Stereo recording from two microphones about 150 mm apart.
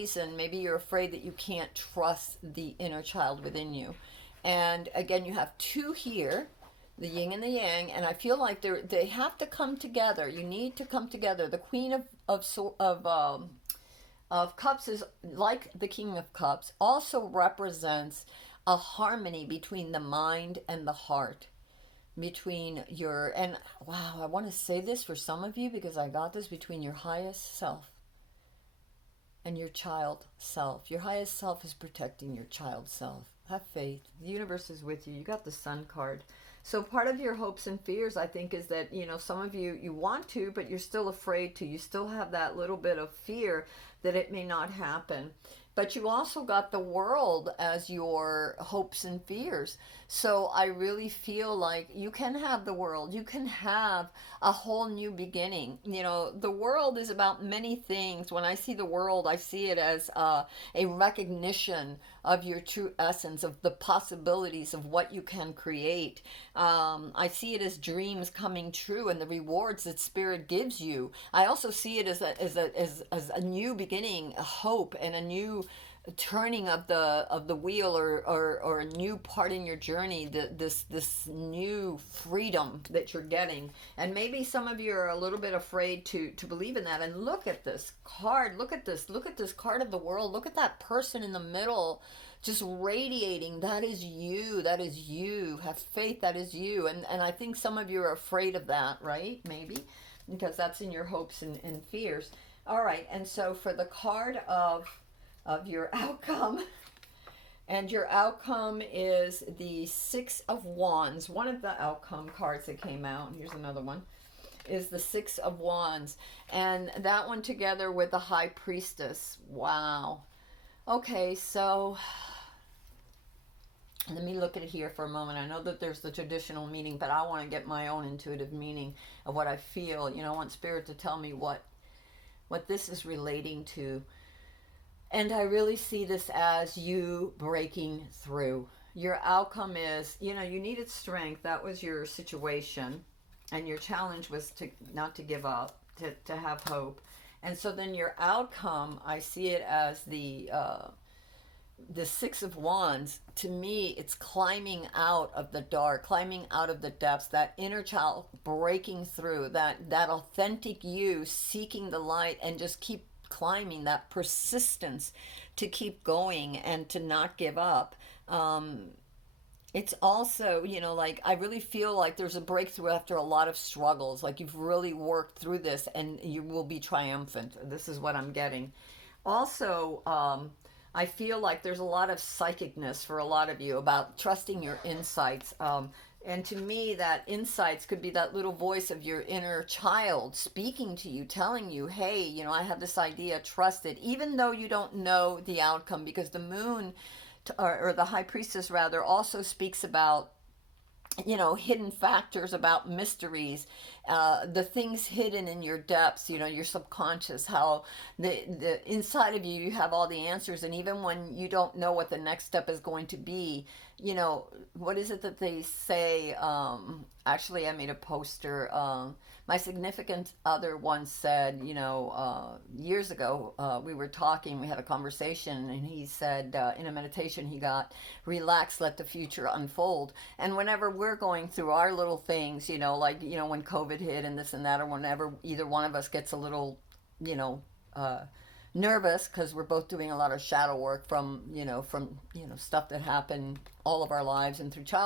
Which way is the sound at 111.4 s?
35° right (ahead or behind).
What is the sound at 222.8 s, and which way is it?
Speech, 25° right (ahead or behind).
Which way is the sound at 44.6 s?
30° right (ahead or behind).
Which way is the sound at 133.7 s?
25° right (ahead or behind).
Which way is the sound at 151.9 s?
30° right (ahead or behind).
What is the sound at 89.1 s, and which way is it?
A woman's voice, 30° right (ahead or behind).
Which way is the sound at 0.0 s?
35° right (ahead or behind).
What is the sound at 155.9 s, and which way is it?
Speech, 30° right (ahead or behind).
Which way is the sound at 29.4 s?
35° right (ahead or behind).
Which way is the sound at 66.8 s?
40° right (ahead or behind).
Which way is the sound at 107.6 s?
40° right (ahead or behind).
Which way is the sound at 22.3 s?
35° right (ahead or behind).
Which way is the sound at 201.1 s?
35° right (ahead or behind).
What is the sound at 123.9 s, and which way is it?
Speech, 30° right (ahead or behind).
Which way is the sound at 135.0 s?
30° right (ahead or behind).